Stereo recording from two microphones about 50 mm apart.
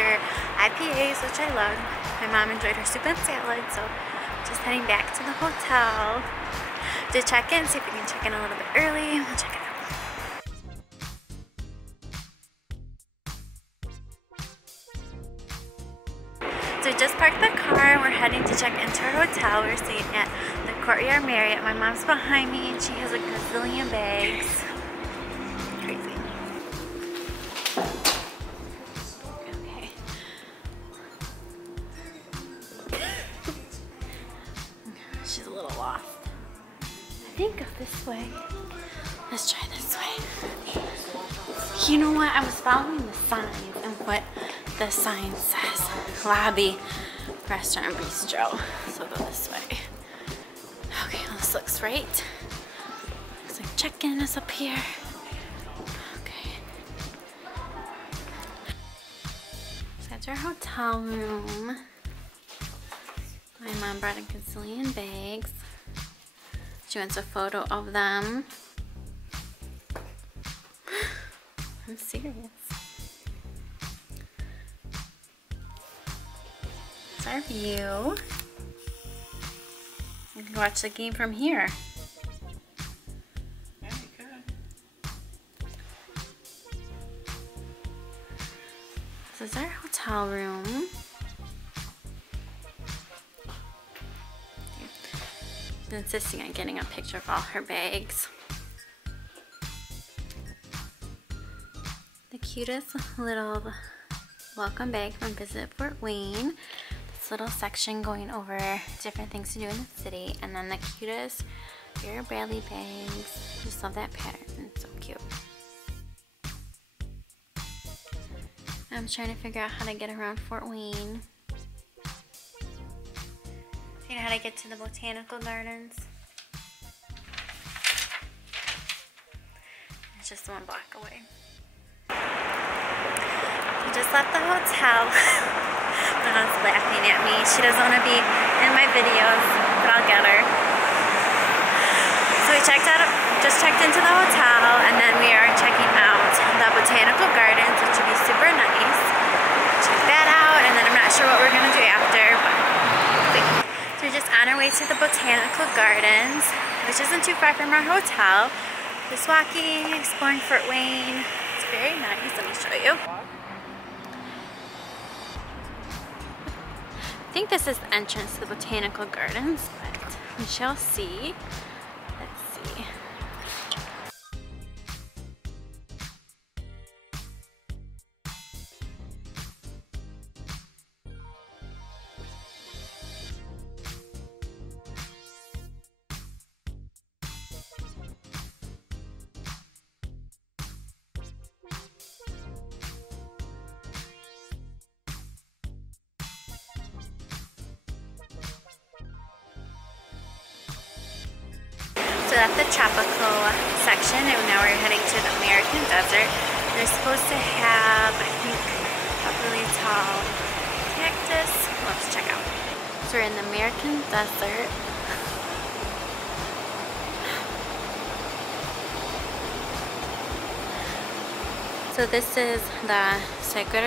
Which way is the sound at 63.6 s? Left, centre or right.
Centre.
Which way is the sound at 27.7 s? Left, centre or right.
Centre.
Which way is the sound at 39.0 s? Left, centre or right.
Centre.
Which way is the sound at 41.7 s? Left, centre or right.
Centre.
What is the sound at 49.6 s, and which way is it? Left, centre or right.
Music, centre.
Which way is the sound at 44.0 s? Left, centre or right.
Centre.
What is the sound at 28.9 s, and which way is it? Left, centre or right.
Music, centre.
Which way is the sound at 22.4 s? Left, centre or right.
Centre.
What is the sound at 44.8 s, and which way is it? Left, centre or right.
A woman's voice, centre.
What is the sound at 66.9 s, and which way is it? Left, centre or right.
Speech, centre.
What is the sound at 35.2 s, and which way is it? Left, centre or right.
Music, centre.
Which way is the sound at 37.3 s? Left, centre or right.
Right.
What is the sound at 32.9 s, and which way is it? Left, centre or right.
Music, right.